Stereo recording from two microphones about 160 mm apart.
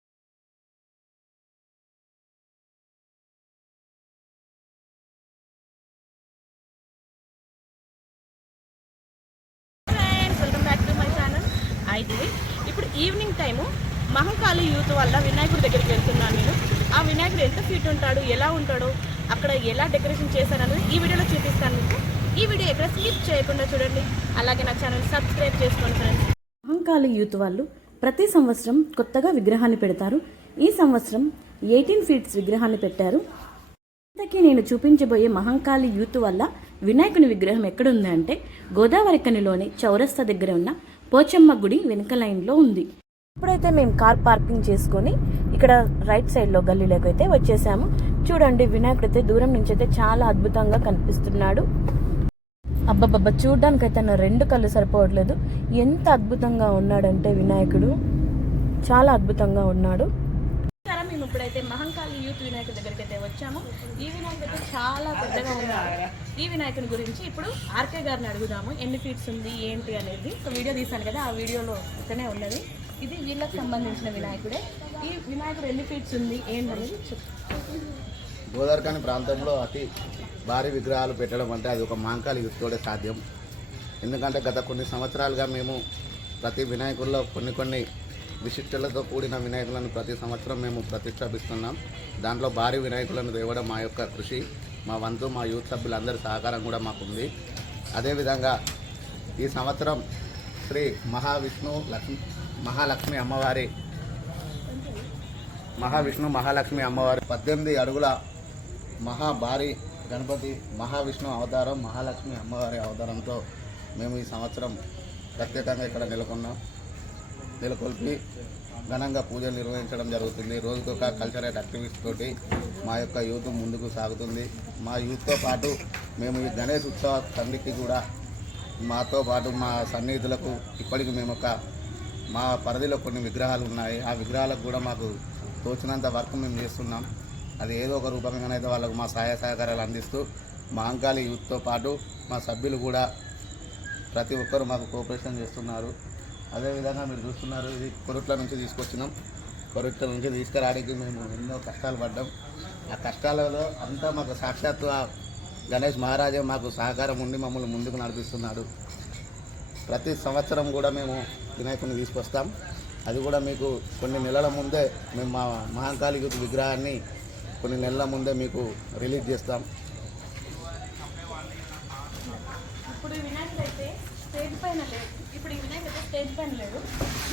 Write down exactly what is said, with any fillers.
అయితే ఇప్పుడు evening time Mahankali youth వల్ల వినాయకుడి దగ్గరికి వెళ్తున్నాను నేను. ఆ వినాయకుడు ఎంత ఫీట్ ఉంటాడు, ఎలా ఉంటాడో, అక్కడ ఎలా డెకరేషన్ చేశారన్నది ఈ వీడియోలో చూపిస్తాను మీకు. ఈ వీడియో ఎక్కడ స్కిప్ చేయకుండా చూడండి. అలాగే నా ఛానల్ సబ్స్క్రైబ్ చేసుకోండి ఫ్రెండ్స్. మహంకాళి యూత్ వాళ్ళు ప్రతి సంవత్సరం కొత్తగా విగ్రహాన్ని పెడతారు. ఈ సంవత్సరం ఎయిటీన్ ఫీట్స్ విగ్రహాన్ని పెట్టారు. ఇంతకీ నేను చూపించబోయే మహంకాళి యూత్ వల్ల వినాయకుని విగ్రహం ఎక్కడుంది అంటే గోదావరి కనిలోని చౌరస్తా దగ్గర ఉన్న పోచమ్మ గుడి వెనుక లైన్లో ఉంది. ఇప్పుడైతే మేము కార్ పార్కింగ్ చేసుకొని ఇక్కడ రైట్ సైడ్లో గల్లీలోకి అయితే వచ్చేసాము. చూడండి, వినాయకుడు అయితే దూరం నుంచి అయితే చాలా అద్భుతంగా కనిపిస్తున్నాడు. అబ్బబ్బబ్బ, చూడడానికి అయితే నా రెండు కళ్ళు సరిపోవట్లేదు. ఎంత అద్భుతంగా ఉన్నాడంటే వినాయకుడు, చాలా అద్భుతంగా ఉన్నాడు. మేము ఇప్పుడైతే మహంకాళి యూత్ వినాయకుడి దగ్గరికి అయితే వచ్చాము. ఈ వినాయకుడు అయితే చాలా పెద్దగా ఉన్నాడు. ఈ వినాయకుని గురించి ఇప్పుడు ఆర్కే గారిని అడుగుదాము, ఎన్ని ఫీట్స్ ఉంది ఏంటి అనేది. సో వీడియో తీసాను కదా, ఆ వీడియోలో ఇక్కడనే ఉన్నది. ఇది వీళ్ళకి సంబంధించిన వినాయకుడే. ఈ వినాయకుడు ఎన్ని ఫీట్స్ ఉంది ఏంటనేది చెప్పు. గోదావరిఖని ప్రాంతంలో అతి భారీ విగ్రహాలు పెట్టడం అంటే అది ఒక మహంకాళి యూత్తోడే సాధ్యం. ఎందుకంటే గత కొన్ని సంవత్సరాలుగా మేము ప్రతి వినాయకుల్లో కొన్ని కొన్ని విశిష్టలతో కూడిన వినాయకులను ప్రతి సంవత్సరం మేము ప్రతిష్టాపిస్తున్నాం. దాంట్లో భారీ వినాయకులను తేవడం మా యొక్క కృషి, మా వంతు, మా యూత్ సభ్యులందరి సహకారం కూడా మాకుంది. అదేవిధంగా ఈ సంవత్సరం శ్రీ మహావిష్ణు లక్ష్మి మహాలక్ష్మి అమ్మవారి మహావిష్ణు మహాలక్ష్మి అమ్మవారి పద్దెనిమిది అడుగుల మహా భారీ గణపతి మహావిష్ణు అవతారం, మహాలక్ష్మి అమ్మవారి అవతారంతో మేము ఈ సంవత్సరం ప్రత్యేకంగా ఇక్కడ నెలకొన్నాం నెలకొల్పి ఘనంగా పూజలు నిర్వహించడం జరుగుతుంది. రోజుకొక కల్చరల్ యాక్టివిటీస్ తోటి మా యొక్క యూత్ ముందుకు సాగుతుంది. మా యూత్తో పాటు మేము ఈ గణేష్ ఉత్సవ సన్నిధికి కూడా మాతో పాటు మా సన్నిహితులకు ఇప్పటికి మేము ఒక మా పరిధిలో కొన్ని విగ్రహాలు ఉన్నాయి. ఆ విగ్రహాలకు కూడా మాకు తోచినంత వర్క్ మేము చేస్తున్నాం. అది ఏదో ఒక రూపంగానైతే వాళ్ళకు మా సహాయ సహకారాలు అందిస్తూ మహంకాళి యూత్తో పాటు మా సభ్యులు కూడా ప్రతి ఒక్కరు మాకు కోఆపరేషన్ చేస్తున్నారు. అదేవిధంగా మీరు చూస్తున్నారు, ఇది కొరుట్ల నుంచి తీసుకొచ్చినాం. కొరుట్ల నుంచి తీసుకురావడానికి మేము ఎన్నో కష్టాలు పడ్డాం. ఆ కష్టాలలో అంతా మాకు సాక్షాత్తు ఆ గణేష్ మహారాజే మాకు సహకారం ఉండి మమ్మల్ని ముందుకు నడిపిస్తున్నాడు. ప్రతి సంవత్సరం కూడా మేము వినాయకుడిని తీసుకొస్తాం. అది కూడా మీకు కొన్ని నెలల ముందే మేము మా మహంకాళి యూత్ విగ్రహాన్ని కొన్ని నెలల ముందే మీకు రిలీజ్ చేస్తాం. ఇప్పుడు వినాయకుడు అయితే స్టేజ్ పైన లేదు. ఇప్పుడు ఈ వినాయకుడు అయితే స్టేజ్ పైన లేదు.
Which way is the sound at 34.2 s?
15° right (ahead or behind).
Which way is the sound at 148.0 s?
30° left (ahead or behind).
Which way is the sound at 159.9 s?
20° left (ahead or behind).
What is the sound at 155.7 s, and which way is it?
Speech, 25° left (ahead or behind).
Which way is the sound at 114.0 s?
20° left (ahead or behind).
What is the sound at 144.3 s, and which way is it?
A man's voice, 15° left (ahead or behind).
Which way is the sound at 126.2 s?
15° left (ahead or behind).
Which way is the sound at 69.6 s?
Centre (ahead or behind).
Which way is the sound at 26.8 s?
20° right (ahead or behind).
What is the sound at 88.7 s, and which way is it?
A man's voice, 10° left (ahead or behind).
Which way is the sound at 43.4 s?
30° right (ahead or behind).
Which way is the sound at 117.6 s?
15° left (ahead or behind).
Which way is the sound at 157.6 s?
15° left (ahead or behind).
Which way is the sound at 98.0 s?
10° left (ahead or behind).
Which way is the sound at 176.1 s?
Centre (ahead or behind).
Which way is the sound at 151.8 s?
25° left (ahead or behind).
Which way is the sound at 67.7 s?
Centre (ahead or behind).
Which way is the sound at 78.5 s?
15° left (ahead or behind).